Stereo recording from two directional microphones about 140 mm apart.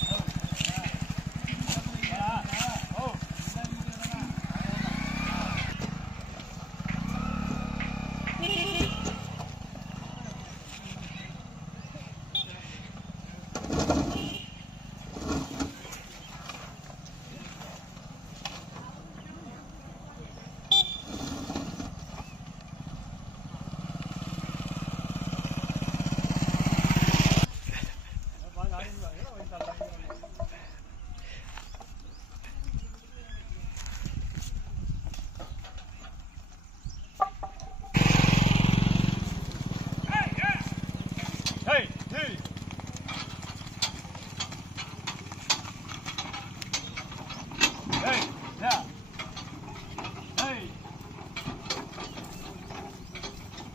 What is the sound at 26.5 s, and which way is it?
Vehicle, 85° left.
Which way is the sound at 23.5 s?
5° left (ahead or behind).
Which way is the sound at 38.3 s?
45° left (ahead or behind).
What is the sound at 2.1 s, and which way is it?
Vehicle, 10° left (ahead or behind).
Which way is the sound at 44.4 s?
Centre (ahead or behind).